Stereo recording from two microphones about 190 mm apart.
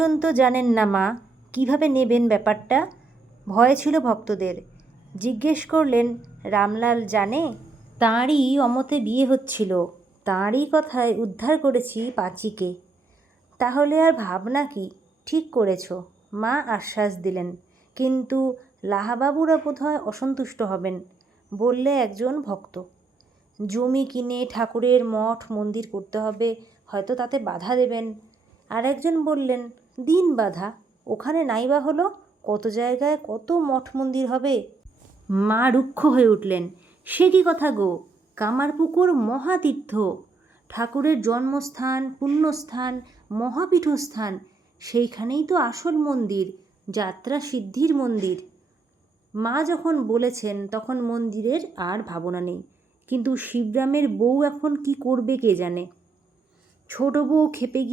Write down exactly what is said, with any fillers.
পর্যন্ত জানেন না মা কিভাবে নেবেন ব্যাপারটা। ভয় ছিল ভক্তদের। জিজ্ঞেস করলেন, রামলাল জানে? তাঁরই অমতে বিয়ে হচ্ছিল, তাঁরই কথায় উদ্ধার করেছি পাঁচিকে। তাহলে আর ভাবনা কি, ঠিক করেছ, মা আশ্বাস দিলেন। কিন্তু লাহাবাবুরা বোধহয় অসন্তুষ্ট হবেন, বললে একজন ভক্ত। জমি কিনে ঠাকুরের মঠ মন্দির করতে হবে, হয়তো তাতে বাধা দেবেন। আর একজন বললেন, দিন বাধা, ওখানে নাইবা হলো, কত জায়গায় কত মঠ মন্দির হবে। মা রুক্ষ হয়ে উঠলেন, সে কি কথা গো, কামারপুকুর মহাতীর্থ, ঠাকুরের জন্মস্থান, পুণ্যস্থান, মহাপীঠস্থান, সেইখানেই তো আসল মন্দির, যাত্রা সিদ্ধির মন্দির। মা যখন বলেছেন তখন মন্দিরের আর ভাবনা নেই। কিন্তু শিবরামের বউ এখন কি করবে কে জানে। ছোট বউ খেপে গিয়ে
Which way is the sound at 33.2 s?
15° right (ahead or behind).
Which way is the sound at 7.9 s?
5° right (ahead or behind).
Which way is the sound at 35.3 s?
10° right (ahead or behind).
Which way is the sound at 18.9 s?
5° left (ahead or behind).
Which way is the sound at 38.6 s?
10° right (ahead or behind).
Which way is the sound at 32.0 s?
15° right (ahead or behind).